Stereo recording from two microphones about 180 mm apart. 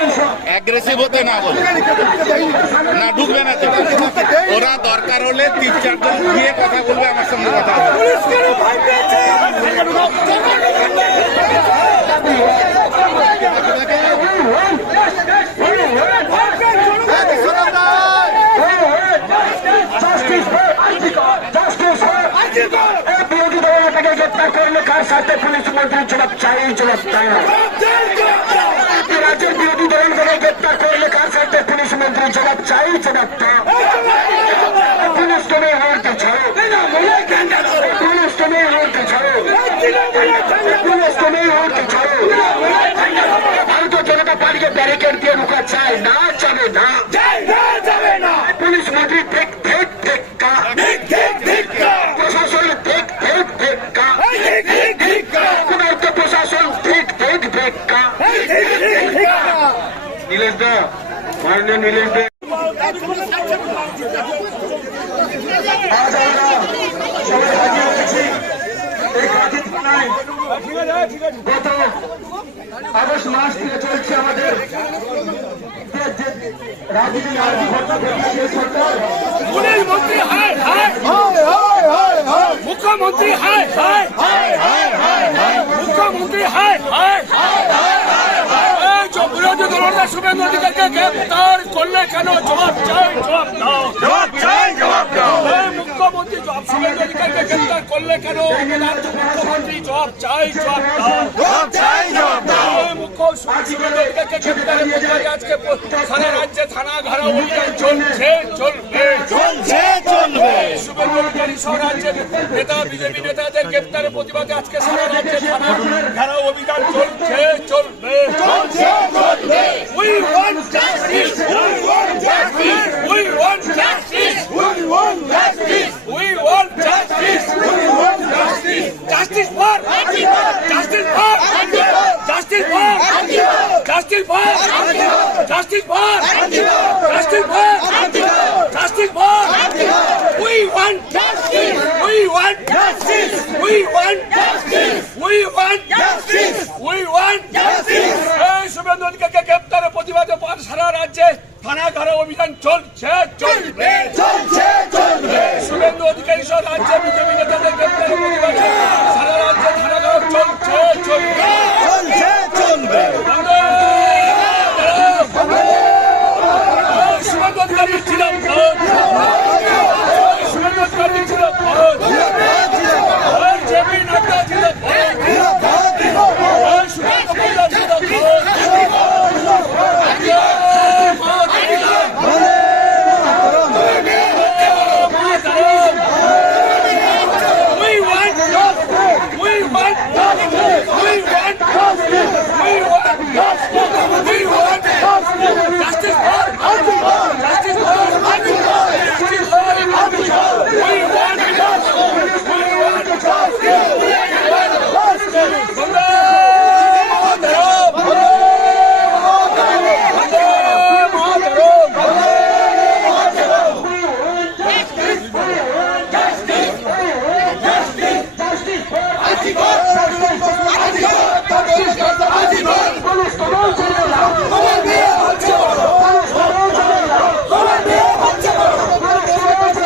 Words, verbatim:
Aggressive হতে না বলে না ঢুকবে না তো ওরা দরকার হলে তিন চারজন গিয়ে কথা বলবে আমার সঙ্গে কথা করলে কার সাথে পুলিশ মন্ত্রীর জবাব চাই জবাব চাই না রাজ্যের বিরোধী দলের করে গ্রেপ্তার করলে কার সাথে পুলিশ মন্ত্রীর জবাব চাই জবাব পুলিশ তুমি হতে ছাড়ো পুলিশ তুমি হতে ছাড়ো পুলিশ তুমি হতে ছাড়ো ভারতীয় জনতা পার্টিকে ব্যারিকেড দিয়ে রুখা চায় না যাবে না পুলিশ মন্ত্রী ঠিক ঠিক ঠিক প্রশাসন ঠিক ঠিক ঠিক কোনার্থ প্রশাসন ঠিক ঠিক ঠিক নীলেশ দা মাননীয় নীলেশ দা আজ আমরা সবাই হাজির হয়েছি এই কাঁথি থানায় গত আগস্ট মাস থেকে চলছে আমাদের রাজনীতি রাজনীতি ঘটনা ঘটিয়েছে সরকার মুখ্যমন্ত্রী হায় হায় মুখ্যমন্ত্রী হায় হায় মুখ্যমন্ত্রী হায় হায় বিরোধী দলের শুভেন্দু অধিকারীকে গ্রেপ্তার করলে কেন জবাব চাই জবাব দাও জবাব চাই জবাব দাও মুখ্যমন্ত্রী শুভেন্দু অধিকারীকে গ্রেপ্তার করলে কেন মুখ্যমন্ত্রী জবাব চাই জবাব দাও জবাব চাই জবাব দাও মুখ্যমন্ত্রী শুভেন্দু অধিকারীকে গ্রেপ্তারের প্রতিবাদে আজকে সারা রাজ্যে থানা ঘেরাও অভিযান চলছে চলবে চলছে চলবে শুভেন্দু অধিকারী সহ রাজ্যের নেতা বিজেপি নেতাদের গ্রেপ্তারের প্রতিবাদে আজকে সারা রাজ্যে থানা ঘেরাও অভিযান চলছে চলবে চলছে We want justice. We want justice. We want justice. We want justice. We want justice. We want justice. Justice for Justice for Justice for Justice for Justice for Justice for Justice for We want justice. We want justice. We want justice. We want justice. We want justice. Suvendu অধিকারীকে গ্রেপ্তারের প্রতিবাদে সারা রাজ্যে থানা ঘেরাও অভিযান চলছে চলবে চলছে চলবে শুভেন্দু অধিকারী সহ রাজ্যে বিজেপি নেতাদের গ্রেপ্তারের প্রতিবাদে সারা রাজ্যে থানা ঘেরাও চলছে চলবে চলছে চলবে শুভেন্দু অধিকারী ছিল শুভেন্দু অধিকারী ছিল জেপি নাড্ডা ছিল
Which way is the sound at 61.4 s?
90° left.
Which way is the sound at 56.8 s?
75° left (ahead or behind).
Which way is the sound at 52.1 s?
90° left.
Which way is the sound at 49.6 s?
90° left.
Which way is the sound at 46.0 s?
80° left.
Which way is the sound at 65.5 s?
60° left (ahead or behind).